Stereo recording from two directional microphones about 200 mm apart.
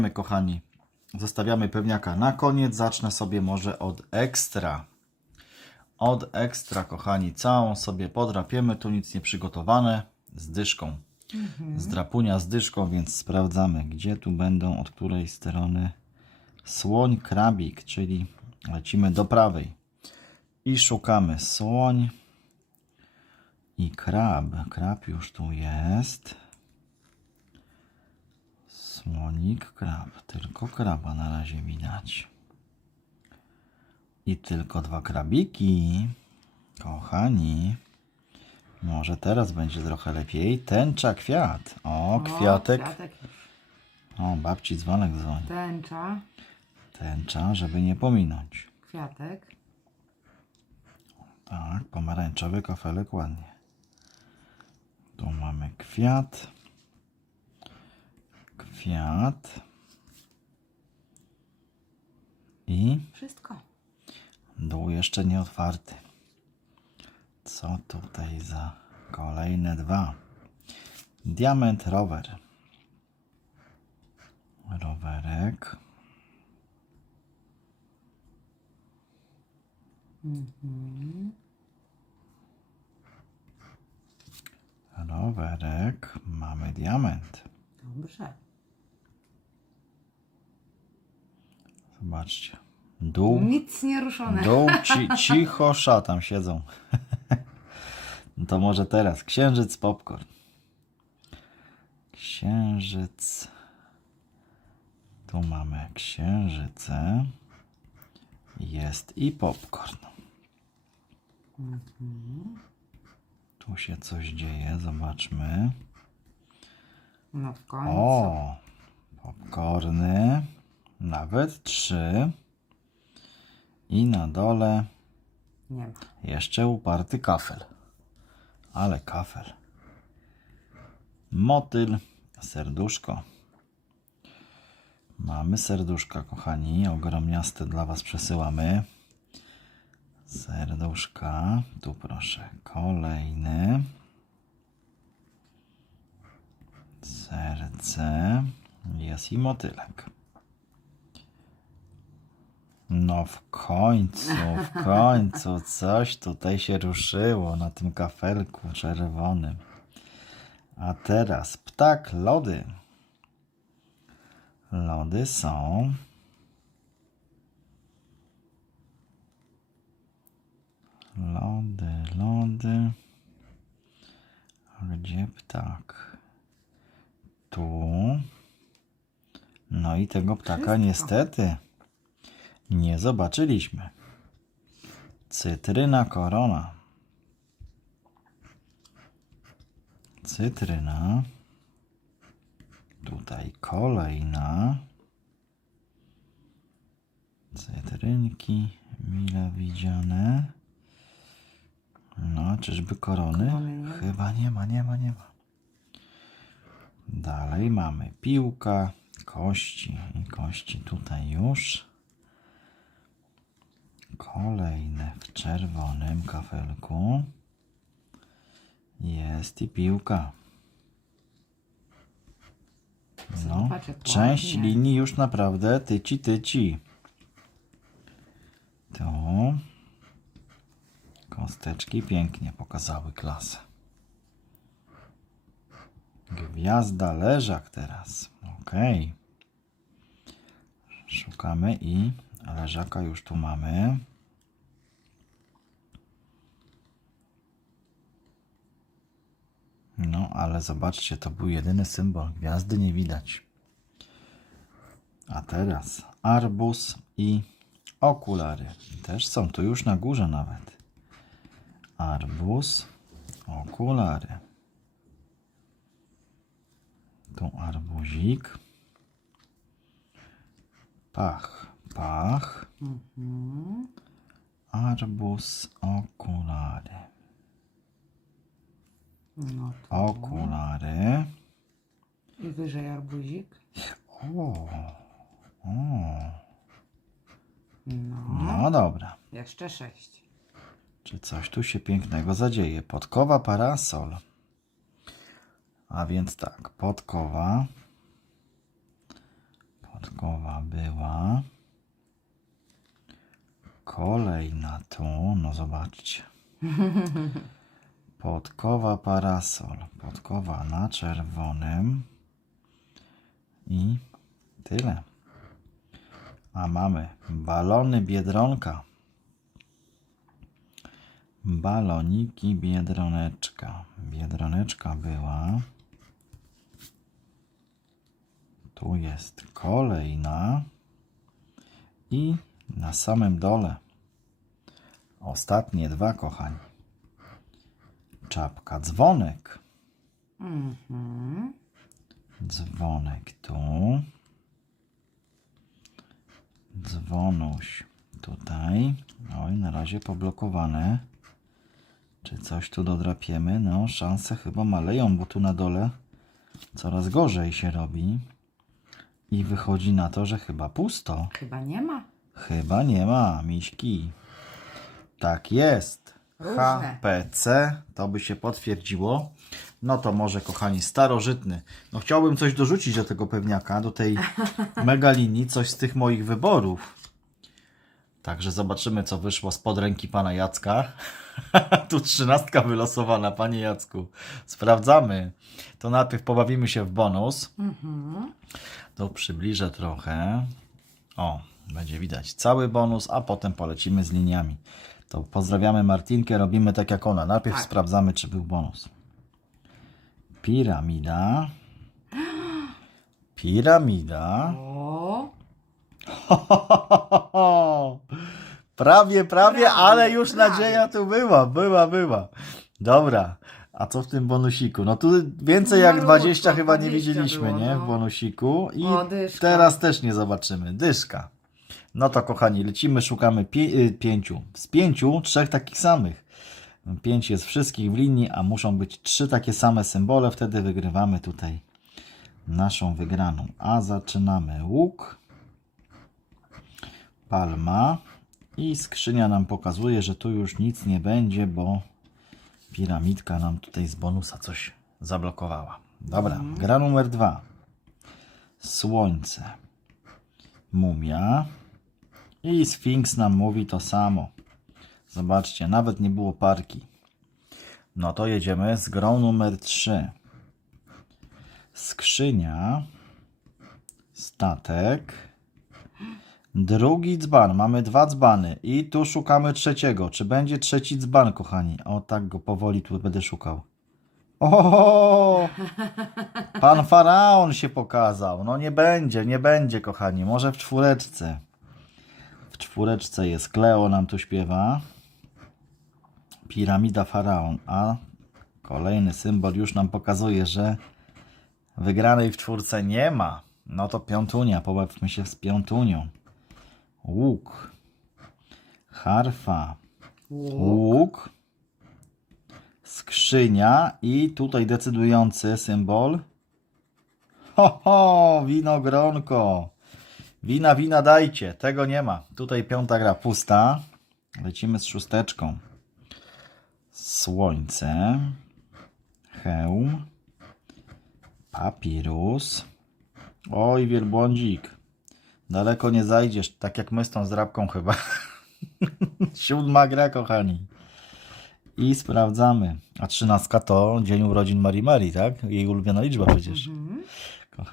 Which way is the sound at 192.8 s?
35° left (ahead or behind).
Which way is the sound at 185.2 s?
30° left (ahead or behind).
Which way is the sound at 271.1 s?
30° left (ahead or behind).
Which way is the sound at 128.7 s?
30° left (ahead or behind).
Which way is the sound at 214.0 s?
30° left (ahead or behind).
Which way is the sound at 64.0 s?
30° left (ahead or behind).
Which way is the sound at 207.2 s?
30° left (ahead or behind).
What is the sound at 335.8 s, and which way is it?
Speech, 30° left (ahead or behind).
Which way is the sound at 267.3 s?
30° left (ahead or behind).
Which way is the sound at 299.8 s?
30° left (ahead or behind).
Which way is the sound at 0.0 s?
10° left (ahead or behind).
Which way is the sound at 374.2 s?
10° right (ahead or behind).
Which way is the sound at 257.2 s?
30° left (ahead or behind).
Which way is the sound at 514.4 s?
30° left (ahead or behind).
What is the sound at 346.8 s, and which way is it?
Speech, 30° left (ahead or behind).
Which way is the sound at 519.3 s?
30° left (ahead or behind).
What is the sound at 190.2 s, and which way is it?
Speech, 30° left (ahead or behind).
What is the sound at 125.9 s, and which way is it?
Speech, 30° left (ahead or behind).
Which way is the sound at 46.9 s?
30° left (ahead or behind).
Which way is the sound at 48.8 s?
10° right (ahead or behind).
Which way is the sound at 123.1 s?
30° left (ahead or behind).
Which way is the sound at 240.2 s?
30° left (ahead or behind).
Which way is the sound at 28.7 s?
30° left (ahead or behind).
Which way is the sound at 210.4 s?
30° left (ahead or behind).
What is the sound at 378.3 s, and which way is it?
Speech, 5° right (ahead or behind).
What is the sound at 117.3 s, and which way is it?
Speech, 5° right (ahead or behind).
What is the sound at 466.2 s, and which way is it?
Speech, 30° left (ahead or behind).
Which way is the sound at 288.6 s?
30° left (ahead or behind).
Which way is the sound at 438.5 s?
30° left (ahead or behind).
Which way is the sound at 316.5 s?
35° left (ahead or behind).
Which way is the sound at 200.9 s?
30° left (ahead or behind).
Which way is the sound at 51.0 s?
30° left (ahead or behind).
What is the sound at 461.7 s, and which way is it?
Speech, 30° left (ahead or behind).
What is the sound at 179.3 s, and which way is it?
Speech, 35° left (ahead or behind).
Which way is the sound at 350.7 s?
25° left (ahead or behind).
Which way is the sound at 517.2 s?
35° left (ahead or behind).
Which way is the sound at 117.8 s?
25° left (ahead or behind).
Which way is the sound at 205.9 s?
30° left (ahead or behind).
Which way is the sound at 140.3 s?
30° left (ahead or behind).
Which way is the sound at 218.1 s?
35° left (ahead or behind).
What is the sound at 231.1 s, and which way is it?
Speech, 30° left (ahead or behind).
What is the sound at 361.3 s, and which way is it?
Speech, 10° right (ahead or behind).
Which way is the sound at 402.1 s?
5° right (ahead or behind).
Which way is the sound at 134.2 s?
30° left (ahead or behind).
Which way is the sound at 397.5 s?
25° left (ahead or behind).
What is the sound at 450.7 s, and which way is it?
Speech, 30° left (ahead or behind).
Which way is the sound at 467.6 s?
30° left (ahead or behind).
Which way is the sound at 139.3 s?
30° left (ahead or behind).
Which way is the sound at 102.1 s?
30° left (ahead or behind).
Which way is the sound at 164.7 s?
30° left (ahead or behind).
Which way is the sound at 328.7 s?
30° left (ahead or behind).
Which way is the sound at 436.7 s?
30° left (ahead or behind).